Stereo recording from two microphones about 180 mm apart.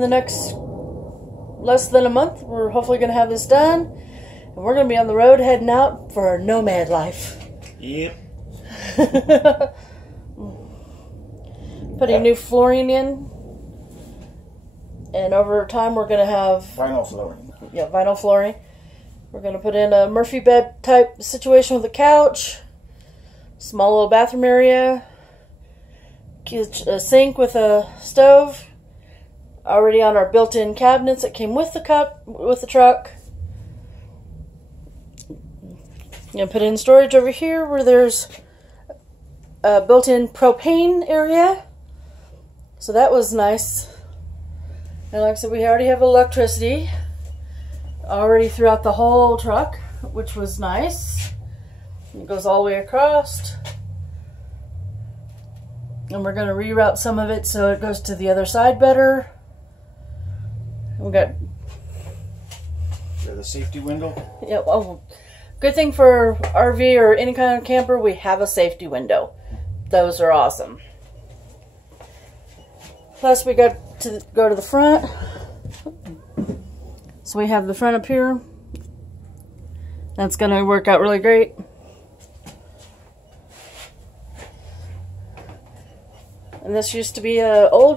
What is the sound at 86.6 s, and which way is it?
Speech, centre (ahead or behind).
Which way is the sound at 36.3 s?
Centre (ahead or behind).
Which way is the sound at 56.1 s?
5° left (ahead or behind).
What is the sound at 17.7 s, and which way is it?
Speech, 10° left (ahead or behind).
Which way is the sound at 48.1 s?
5° left (ahead or behind).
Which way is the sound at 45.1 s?
Centre (ahead or behind).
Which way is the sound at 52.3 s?
Centre (ahead or behind).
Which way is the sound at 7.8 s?
35° left (ahead or behind).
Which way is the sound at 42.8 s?
Centre (ahead or behind).